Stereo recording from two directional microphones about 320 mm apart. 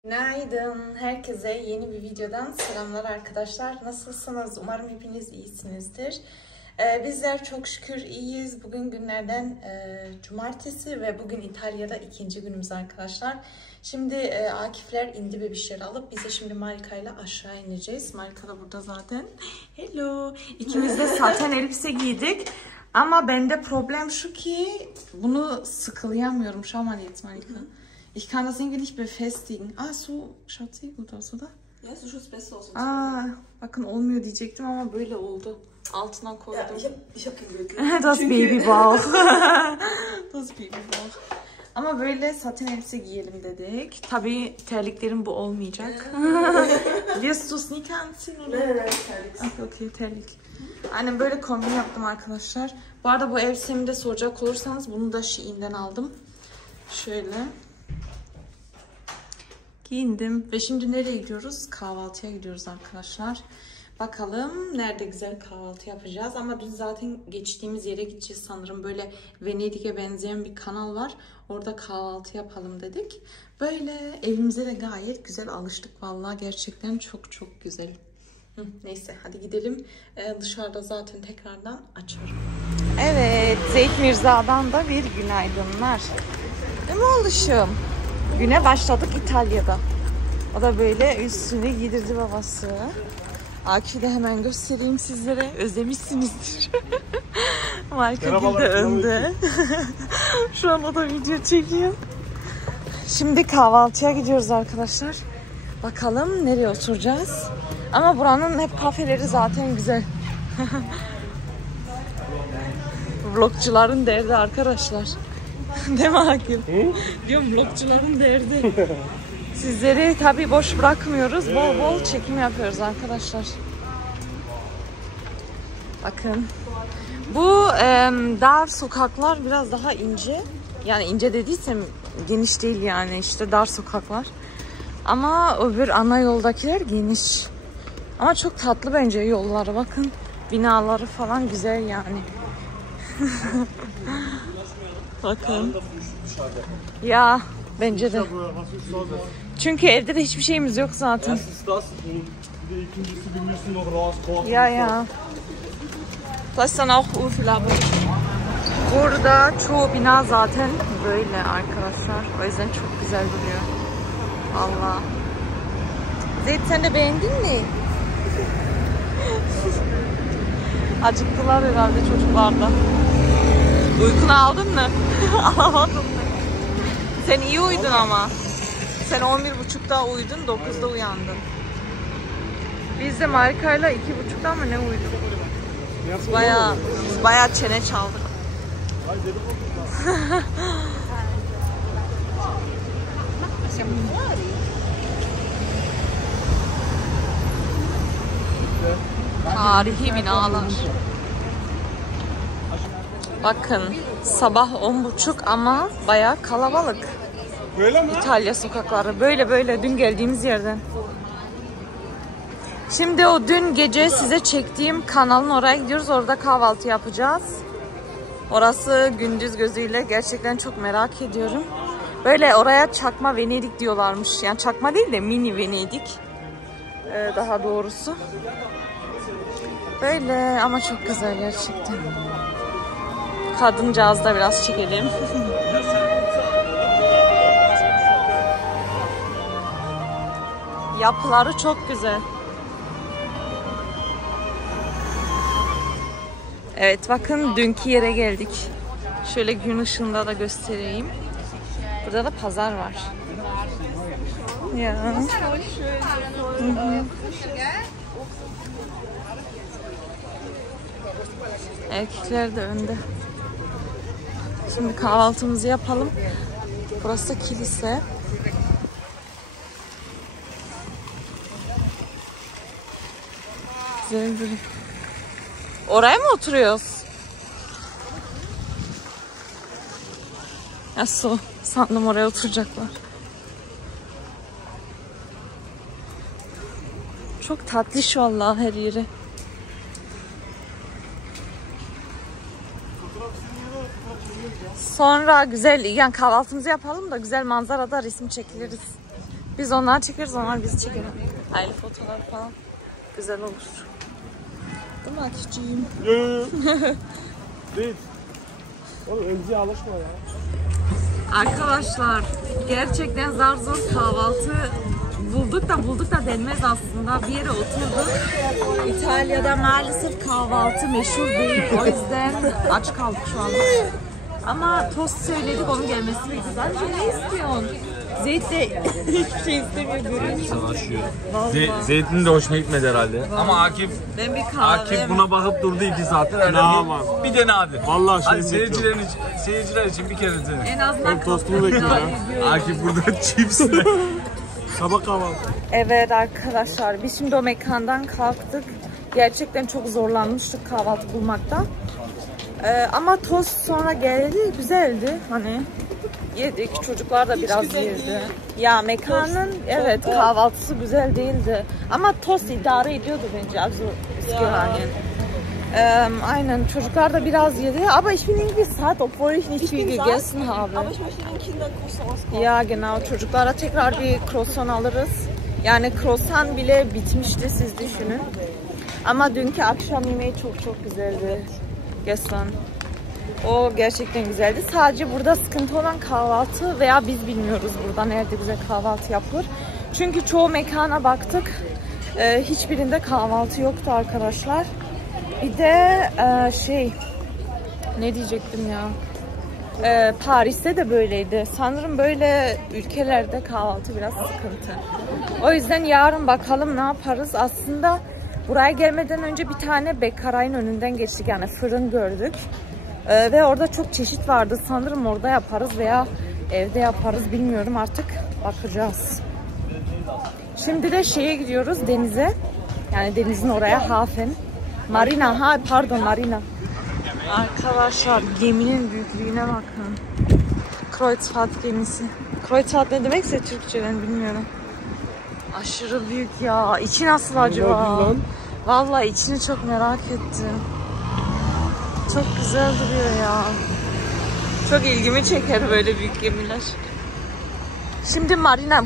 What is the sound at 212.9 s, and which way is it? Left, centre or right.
Speech, centre.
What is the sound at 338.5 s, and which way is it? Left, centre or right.
A man's voice, centre.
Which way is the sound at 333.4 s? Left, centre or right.
Centre.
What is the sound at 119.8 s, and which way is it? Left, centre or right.
Speech, centre.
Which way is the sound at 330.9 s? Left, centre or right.
Centre.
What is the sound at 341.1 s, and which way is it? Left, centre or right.
A man's voice, centre.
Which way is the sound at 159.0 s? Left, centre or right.
Centre.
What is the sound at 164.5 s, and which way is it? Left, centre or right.
Speech, centre.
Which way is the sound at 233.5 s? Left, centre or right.
Centre.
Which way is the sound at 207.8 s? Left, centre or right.
Right.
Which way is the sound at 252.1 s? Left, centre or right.
Centre.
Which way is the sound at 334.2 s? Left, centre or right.
Centre.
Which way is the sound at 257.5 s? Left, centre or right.
Left.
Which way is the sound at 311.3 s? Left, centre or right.
Centre.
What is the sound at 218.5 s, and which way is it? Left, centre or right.
Speech, centre.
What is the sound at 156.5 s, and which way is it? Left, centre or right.
Speech, centre.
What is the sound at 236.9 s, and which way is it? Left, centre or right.
Music, centre.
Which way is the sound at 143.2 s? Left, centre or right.
Centre.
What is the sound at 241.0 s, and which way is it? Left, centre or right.
Speech, centre.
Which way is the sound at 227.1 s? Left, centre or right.
Centre.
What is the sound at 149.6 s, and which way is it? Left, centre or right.
Speech, centre.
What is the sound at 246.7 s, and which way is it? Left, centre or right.
Speech, centre.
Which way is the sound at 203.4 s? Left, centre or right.
Centre.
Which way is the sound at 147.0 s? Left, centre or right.
Centre.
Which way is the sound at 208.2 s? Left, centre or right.
Centre.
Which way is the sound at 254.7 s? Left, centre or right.
Centre.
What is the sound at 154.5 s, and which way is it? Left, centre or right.
Speech, centre.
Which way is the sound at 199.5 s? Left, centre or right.
Centre.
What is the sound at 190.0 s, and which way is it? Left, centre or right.
Speech, centre.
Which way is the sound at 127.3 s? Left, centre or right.
Centre.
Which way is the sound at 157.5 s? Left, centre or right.
Centre.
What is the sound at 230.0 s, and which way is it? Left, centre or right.
Speech, centre.